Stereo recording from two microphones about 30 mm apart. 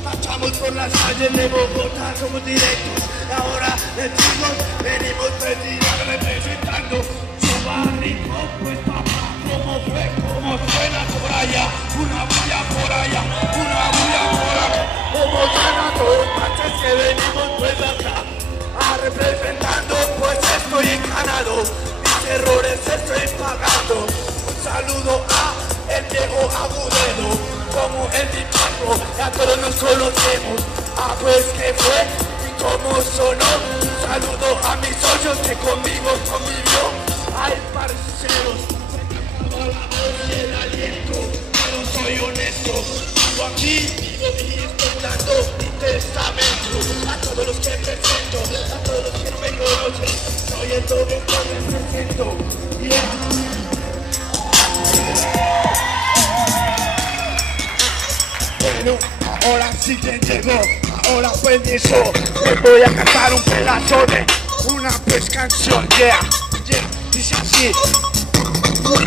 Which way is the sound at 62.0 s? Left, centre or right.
Left.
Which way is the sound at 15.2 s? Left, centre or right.
Right.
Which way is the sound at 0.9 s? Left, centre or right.
Right.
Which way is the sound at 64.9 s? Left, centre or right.
Centre.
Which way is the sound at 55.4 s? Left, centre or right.
Left.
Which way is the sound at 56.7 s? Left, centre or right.
Centre.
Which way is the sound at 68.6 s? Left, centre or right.
Left.